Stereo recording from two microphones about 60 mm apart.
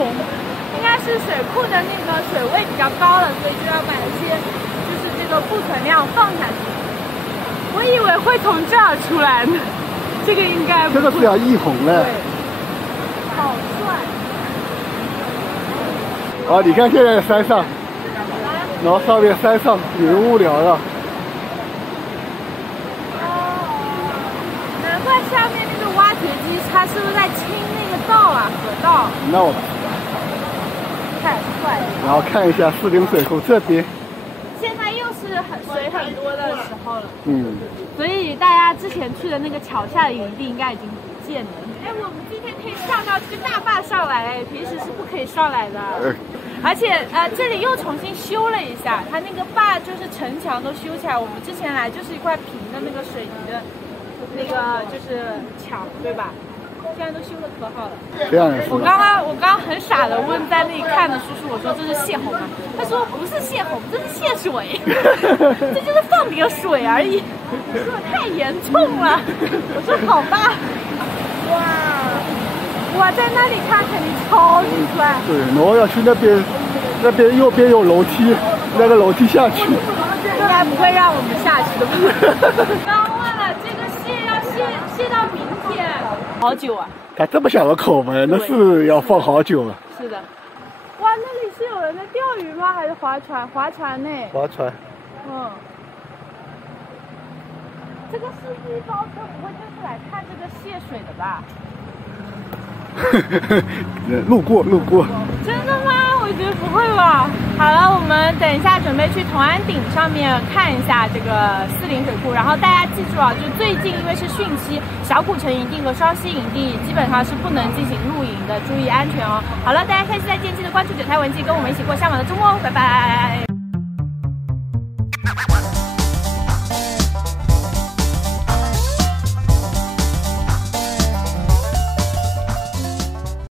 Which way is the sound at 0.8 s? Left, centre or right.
Right.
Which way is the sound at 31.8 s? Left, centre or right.
Centre.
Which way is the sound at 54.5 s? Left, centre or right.
Left.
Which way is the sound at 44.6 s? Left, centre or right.
Centre.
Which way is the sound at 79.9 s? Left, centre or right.
Right.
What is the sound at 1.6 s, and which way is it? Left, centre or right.
Speech, right.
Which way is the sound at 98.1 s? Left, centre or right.
Right.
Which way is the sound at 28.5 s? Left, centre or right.
Centre.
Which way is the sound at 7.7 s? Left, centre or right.
Right.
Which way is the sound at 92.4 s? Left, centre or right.
Right.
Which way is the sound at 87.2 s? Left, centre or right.
Centre.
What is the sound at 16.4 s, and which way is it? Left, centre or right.
Speech, centre.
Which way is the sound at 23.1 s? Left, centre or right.
Centre.